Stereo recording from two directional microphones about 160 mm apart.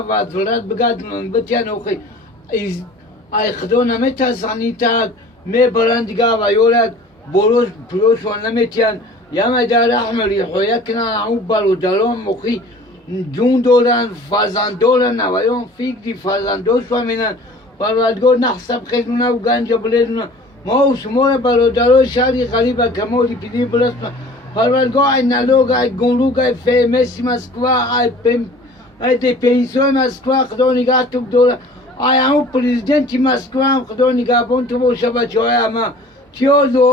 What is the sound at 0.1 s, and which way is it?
A man's voice, 55° left (ahead or behind).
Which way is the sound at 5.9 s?
25° left (ahead or behind).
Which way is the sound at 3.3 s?
60° left (ahead or behind).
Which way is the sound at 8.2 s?
25° left (ahead or behind).